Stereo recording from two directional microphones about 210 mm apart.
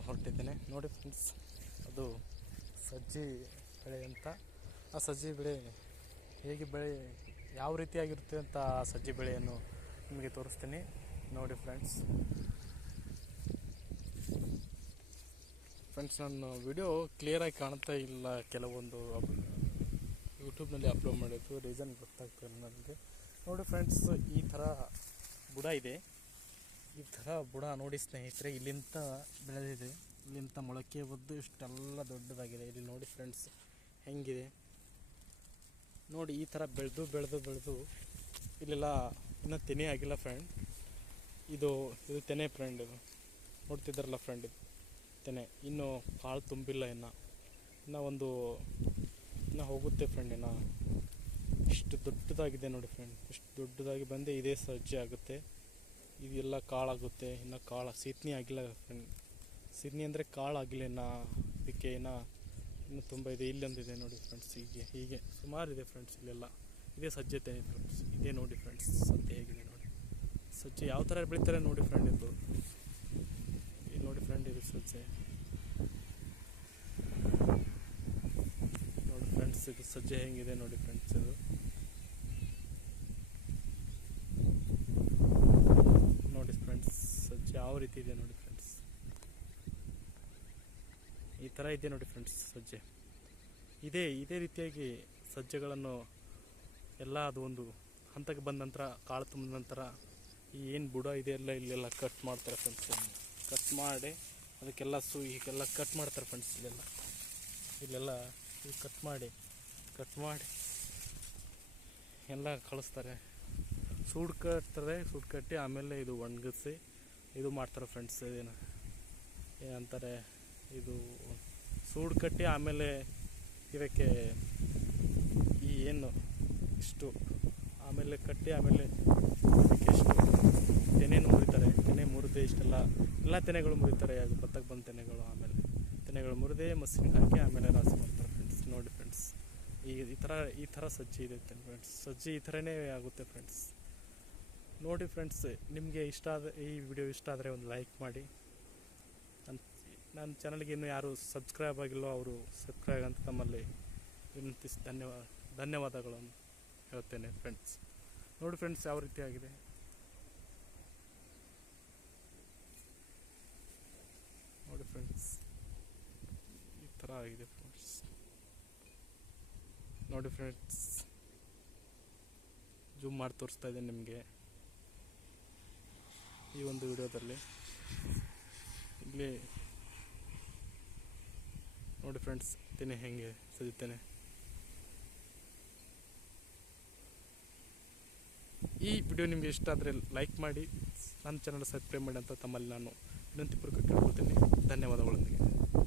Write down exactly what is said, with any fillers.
ಹೊರಟಿದ್ದೇನೆ. ನೋಡಿ ಫ್ರೆಂಡ್ಸ್, ಅದು ಸಜ್ಜಿ ಬೆಳೆ ಅಂತ. ಆ ಸಜ್ಜಿ ಬೆಳೆ ಹೇಗೆ ಬೆಳೆ ಯಾವ ರೀತಿಯಾಗಿರುತ್ತೆ ಅಂತ ಆ ಸಜ್ಜಿ ಬೆಳೆಯನ್ನು ನಿಮಗೆ ತೋರಿಸ್ತೀನಿ. ನೋಡಿ ಫ್ರೆಂಡ್ಸ್ ಫ್ರೆಂಡ್ಸ್ ನನ್ನ ವಿಡಿಯೋ ಕ್ಲಿಯರಾಗಿ ಕಾಣ್ತಾ ಇಲ್ಲ. ಕೆಲವೊಂದು ಯೂಟ್ಯೂಬ್ನಲ್ಲಿ ಅಪ್ಲೋಡ್ ಮಾಡಿದ್ದು ರೀಸನ್ ಗೊತ್ತಾಗ್ತದೆ ನನಗೆ. ನೋಡಿ ಫ್ರೆಂಡ್ಸ್, ಈ ಥರ ಬುಡ ಇದೆ. ಈ ಥರ ಬುಡ ನೋಡಿ ಸ್ನೇಹಿತರೆ, ಇಲ್ಲಿಂದ ಬೆಳೆದಿದೆ. ಇಲ್ಲಿಂದ ಮೊಳಕೆ ಬದ್ದು ಇಷ್ಟೆಲ್ಲ ದೊಡ್ಡದಾಗಿದೆ. ಇಲ್ಲಿ ನೋಡಿ ಫ್ರೆಂಡ್ಸ್ ಹೆಂಗಿದೆ ನೋಡಿ. ಈ ಥರ ಬೆಳೆದು ಬೆಳೆದು ಬೆಳೆದು ಇಲ್ಲೆಲ್ಲ ಇನ್ನೂ ತೆನೆ ಆಗಿಲ್ಲ ಫ್ರೆಂಡ್. ಇದು ಇದು ತೆನೆ ಫ್ರೆಂಡ್, ಇದು ನೋಡ್ತಿದ್ದಾರಲ್ಲ ಫ್ರೆಂಡ್, ಇದು ತೆನೆ. ಇನ್ನೂ ಕಾಳು ತುಂಬಿಲ್ಲ. ಇನ್ನು ಇನ್ನು ಒಂದು ಇನ್ನು ಹೋಗುತ್ತೆ ಫ್ರೆಂಡ್. ಇನ್ನು ಇಷ್ಟು ದೊಡ್ಡದಾಗಿದೆ ನೋಡಿ ಫ್ರೆಂಡ್. ಇಷ್ಟು ದೊಡ್ಡದಾಗಿ ಬಂದು ಇದೇ ಸಜ್ಜೆ ಆಗುತ್ತೆ. ಇದೆಲ್ಲ ಕಾಳಾಗುತ್ತೆ. ಇನ್ನು ಕಾಳು ಸೀತ್ನಿ ಆಗಿಲ್ಲ ಫ್ರೆಂಡ್. ಸೀತ್ನಿ ಅಂದರೆ ಕಾಳು ಆಗಿಲ್ಲ ಇನ್ನು. ಇದಕ್ಕೆ ಇನ್ನು ಇನ್ನು ತುಂಬ ಇದೆ. ಇಲ್ಲೊಂದಿದೆ ನೋಡಿ ಫ್ರೆಂಡ್ಸ್. ಹೀಗೆ ಹೀಗೆ ಸುಮಾರಿದೆ ಫ್ರೆಂಡ್ಸ್. ಇಲ್ಲೆಲ್ಲ ಇದೇ ಸಜ್ಜೆ ತೆನೆ ಫ್ರೆಂಡ್ಸ್. ಇದೇ ನೋಡಿ ಫ್ರೆಂಡ್ಸ್ ಸದ್ಯ ಹೇಗಿದೆ ನೋಡಿ. ಸಜ್ಜೆ ಯಾವ ಥರ ಬೆಳೀತಾರೆ ನೋಡಿ ಫ್ರೆಂಡ್. ಇದು ಇಲ್ಲಿ ನೋಡಿ ಫ್ರೆಂಡ್, ಇದು ಸಜ್ಜೆ ನೋಡಿ ಫ್ರೆಂಡ್ಸ್. ಇದು ಸಜ್ಜೆ ಹೆಂಗಿದೆ ನೋಡಿ ಫ್ರೆಂಡ್ಸ್. ಇದು ನೋಡಿ ಫ್ರೆಂಡ್ಸ್, ಸಜ್ಜೆ ಯಾವ ರೀತಿ ಇದೆ ನೋಡಿ ಫ್ರೆಂಡ್ಸ್. ಈ ಥರ ಇದೆ ನೋಡಿ ಫ್ರೆಂಡ್ಸ್ ಸಜ್ಜೆ. ಇದೇ ಇದೇ ರೀತಿಯಾಗಿ ಸಜ್ಜೆಗಳನ್ನು ಎಲ್ಲ ಅದು ಒಂದು ಹಂತಕ್ಕೆ ಬಂದ ನಂತರ, ಕಾಳು ತುಂಬಿದ ನಂತರ ಈ ಏನು ಬುಡ ಇದೆಲ್ಲ ಇಲ್ಲೆಲ್ಲ ಕಟ್ ಮಾಡ್ತಾರೆ ಫ್ರೆಂಡ್ಸ್. ಕಟ್ ಮಾಡಿ ಅದಕ್ಕೆಲ್ಲ ಸು ಹೀಗೆಲ್ಲ ಕಟ್ ಮಾಡ್ತಾರೆ ಫ್ರೆಂಡ್ಸ್. ಇಲ್ಲೆಲ್ಲ ಇಲ್ಲೆಲ್ಲ ಇದು ಕಟ್ ಮಾಡಿ ಕಟ್ ಮಾಡಿ ಎಲ್ಲ ಕಳಿಸ್ತಾರೆ. ಸೂಡು ಕಟ್ತಾರೆ. ಸೂಡು ಕಟ್ಟಿ ಆಮೇಲೆ ಇದು ಒಣಗಿಸಿ ಇದು ಮಾಡ್ತಾರೆ ಫ್ರೆಂಡ್ಸ್. ಏನು ಏನಂತಾರೆ, ಇದು ಸೂಡು ಕಟ್ಟಿ ಆಮೇಲೆ ಇದಕ್ಕೆ ಈ ಏನು ಇಷ್ಟು ಆಮೇಲೆ ಕಟ್ಟಿ ಆಮೇಲೆ ಇದಕ್ಕೆ ಇಷ್ಟು ತೆನೆಯನ್ನು ಮುರಿತಾರೆ. ತೆನೆ ಮುರಿದೆ ಇಷ್ಟೆಲ್ಲ ಎಲ್ಲ ತೆನೆಗಳು ಮುರಿತಾರೆ. ಯಾಕೆ ಭತ್ತಕ್ಕೆ ಬಂದ ತೆನೆಗಳು ಆಮೇಲೆ ತೆನೆಗಳು ಮುರಿದೇ ಮಷಿನ್ಗೆ ಹಾಕಿ ಆಮೇಲೆ ರಾಶಿ ಮಾಡ್ತಾರೆ ಫ್ರೆಂಡ್ಸ್. ನೋಡಿ ಫ್ರೆಂಡ್ಸ್, ಈ ಈ ಥರ ಈ ಥರ ಸಜ್ಜಿ ಇದೆ ಫ್ರೆಂಡ್ಸ್. ಸಜ್ಜಿ ಈ ಥರನೇ ಆಗುತ್ತೆ ಫ್ರೆಂಡ್ಸ್. ನೋಡಿ ಫ್ರೆಂಡ್ಸ್, ನಿಮಗೆ ಇಷ್ಟ ಆದ ಈ ವಿಡಿಯೋ ಇಷ್ಟ ಆದರೆ ಒಂದು ಲೈಕ್ ಮಾಡಿ. ನನ್ನ ನನ್ನ ಚಾನಲ್ಗೆ ಇನ್ನೂ ಯಾರು ಸಬ್ಸ್ಕ್ರೈಬ್ ಆಗಿಲ್ಲೋ ಅವರು ಸಬ್ಸ್ಕ್ರೈಬ್ ಅಂತ ತಮ್ಮಲ್ಲಿ ವಿನಂತಿಸಿ ಧನ್ಯವಾದ ಧನ್ಯವಾದಗಳನ್ನು ಹೇಳ್ತೇನೆ ಫ್ರೆಂಡ್ಸ್. ನೋಡಿ ಫ್ರೆಂಡ್ಸ್ ಯಾವ ರೀತಿ ಆಗಿದೆ. ನೋಡಿ ಫ್ರೆಂಡ್ಸ್ ಈ ಥರ ಆಗಿದೆ ಫ್ರೆಂಡ್ಸ್. ನೋಡಿ ಫ್ರೆಂಡ್ಸ್, ಜೂಮ್ ಮಾಡಿ ತೋರಿಸ್ತಾ ಇದ್ದೇನೆ ನಿಮಗೆ ಈ ಒಂದು ವಿಡಿಯೋದಲ್ಲಿ. ಇಲ್ಲಿ ನೋಡಿ ಫ್ರೆಂಡ್ಸ್ ತೆನೆ ಹೆಂಗೆ ಸಜುತ್ತೇನೆ. ಈ ವಿಡಿಯೋ ನಿಮಗೆ ಇಷ್ಟ ಆದರೆ ಲೈಕ್ ಮಾಡಿ, ನನ್ನ ಚಾನಲ್ ಸಬ್ಸ್ಕ್ರೈಬ್ ಮಾಡಿ ಅಂತ ತಮ್ಮಲ್ಲಿ ನಾನು ವಿನಂತಿಪೂರ್ವಕ ಕೇಳ್ಕೊಳ್ತೀನಿ. ಧನ್ಯವಾದಗಳೊಂದಿಗೆ.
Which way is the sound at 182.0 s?
Centre (ahead or behind).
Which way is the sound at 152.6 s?
Centre (ahead or behind).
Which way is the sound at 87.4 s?
5° right (ahead or behind).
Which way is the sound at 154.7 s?
Centre (ahead or behind).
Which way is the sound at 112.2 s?
5° right (ahead or behind).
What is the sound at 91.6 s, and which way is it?
Speech, 5° right (ahead or behind).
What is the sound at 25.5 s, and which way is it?
Speech, 5° left (ahead or behind).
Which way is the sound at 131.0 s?
Centre (ahead or behind).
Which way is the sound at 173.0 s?
Centre (ahead or behind).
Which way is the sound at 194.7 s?
Centre (ahead or behind).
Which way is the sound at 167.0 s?
Centre (ahead or behind).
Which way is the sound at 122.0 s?
Centre (ahead or behind).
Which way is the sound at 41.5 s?
Centre (ahead or behind).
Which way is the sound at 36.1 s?
Centre (ahead or behind).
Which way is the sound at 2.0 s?
10° right (ahead or behind).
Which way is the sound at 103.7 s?
10° left (ahead or behind).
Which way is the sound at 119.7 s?
Centre (ahead or behind).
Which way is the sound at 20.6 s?
Centre (ahead or behind).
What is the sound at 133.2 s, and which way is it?
Speech, centre (ahead or behind).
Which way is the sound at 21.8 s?
15° right (ahead or behind).